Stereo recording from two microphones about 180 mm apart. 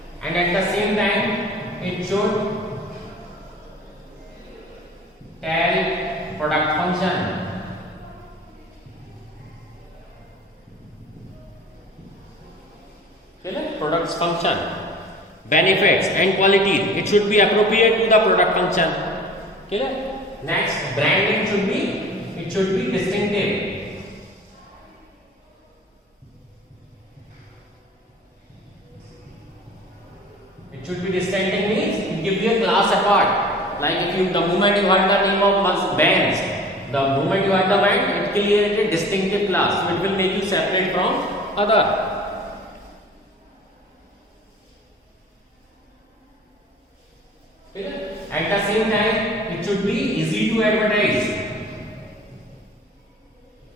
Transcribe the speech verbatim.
and at the same time it should tell product function. Products function, benefits and qualities, it should be appropriate to the product function. Clear? Next, branding should be, it should be distinctive. It should be distinctive means it gives you a class apart. Like if you, the moment you heard the name of bands, the moment you heard the band, it created a distinctive class, so it will make you separate from other. At the same time, it should be easy to advertise.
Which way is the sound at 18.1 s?
40° left (ahead or behind).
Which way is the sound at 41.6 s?
35° left (ahead or behind).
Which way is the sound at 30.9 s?
Centre (ahead or behind).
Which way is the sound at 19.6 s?
35° left (ahead or behind).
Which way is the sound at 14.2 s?
30° left (ahead or behind).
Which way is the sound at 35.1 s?
20° left (ahead or behind).